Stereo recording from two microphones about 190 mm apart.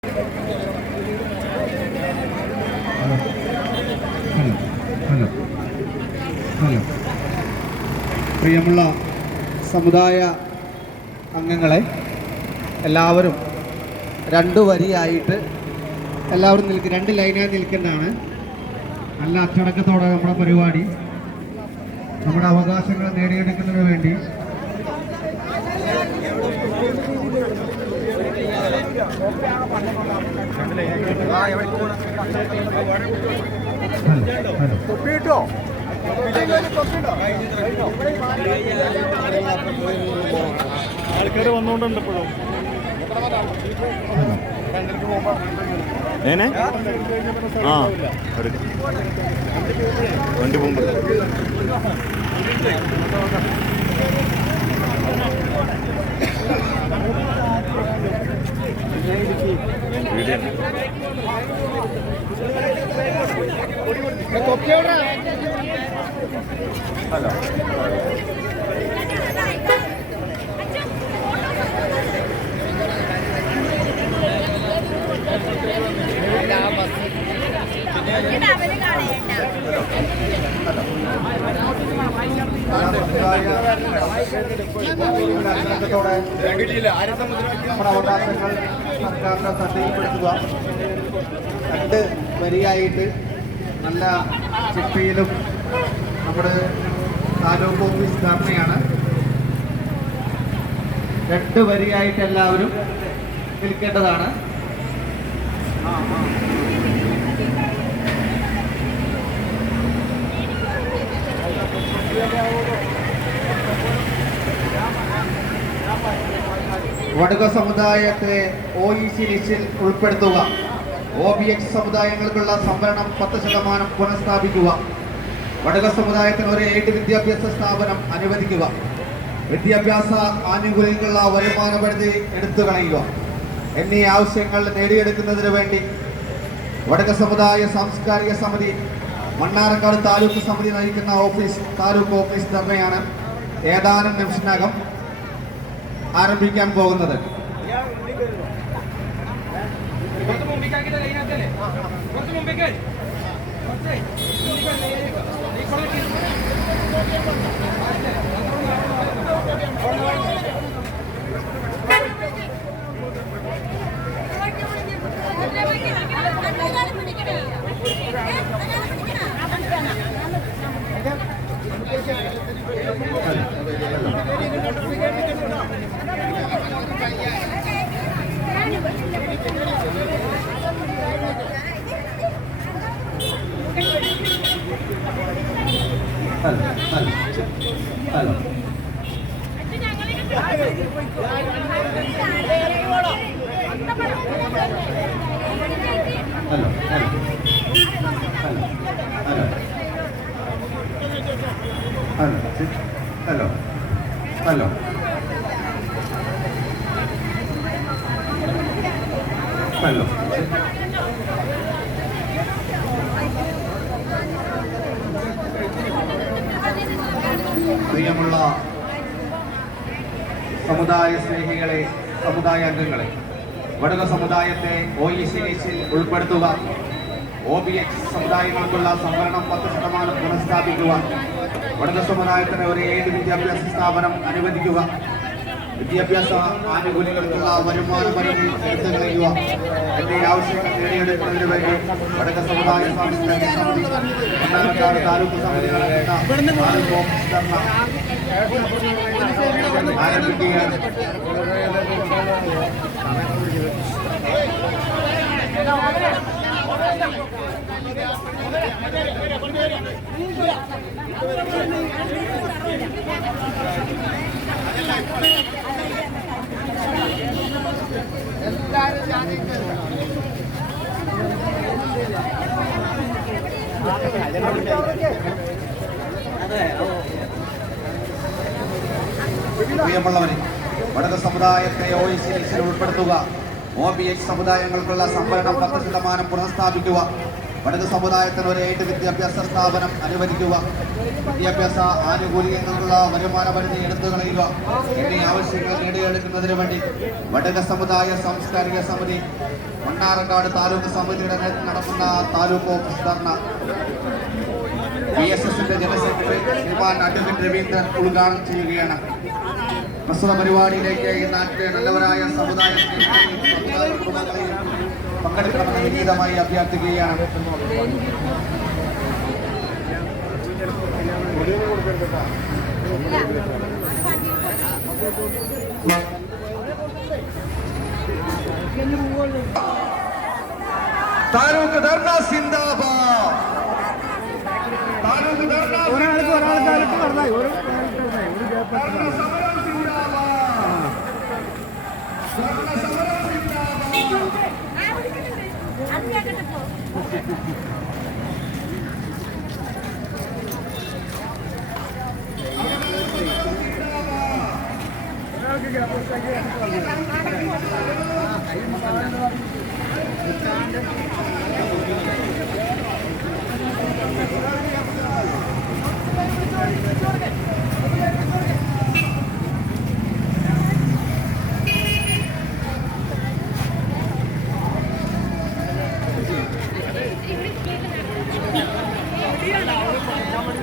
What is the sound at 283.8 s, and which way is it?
A man's voice, 10° right (ahead or behind).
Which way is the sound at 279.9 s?
15° right (ahead or behind).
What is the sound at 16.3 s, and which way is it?
Speech, 25° right (ahead or behind).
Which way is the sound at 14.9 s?
15° left (ahead or behind).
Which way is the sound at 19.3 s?
55° right (ahead or behind).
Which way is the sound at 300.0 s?
25° right (ahead or behind).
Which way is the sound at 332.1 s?
35° right (ahead or behind).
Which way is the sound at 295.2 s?
30° right (ahead or behind).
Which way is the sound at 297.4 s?
20° right (ahead or behind).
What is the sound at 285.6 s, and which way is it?
A man's voice, 10° right (ahead or behind).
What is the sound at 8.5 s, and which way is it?
Speech, 45° left (ahead or behind).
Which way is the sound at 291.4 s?
25° right (ahead or behind).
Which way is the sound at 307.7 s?
50° right (ahead or behind).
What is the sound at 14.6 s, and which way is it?
Speech, centre (ahead or behind).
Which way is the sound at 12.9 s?
30° left (ahead or behind).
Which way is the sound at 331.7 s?
10° right (ahead or behind).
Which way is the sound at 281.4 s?
15° right (ahead or behind).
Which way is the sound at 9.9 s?
55° left (ahead or behind).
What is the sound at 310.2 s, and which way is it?
A man's voice, 55° right (ahead or behind).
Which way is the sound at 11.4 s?
30° left (ahead or behind).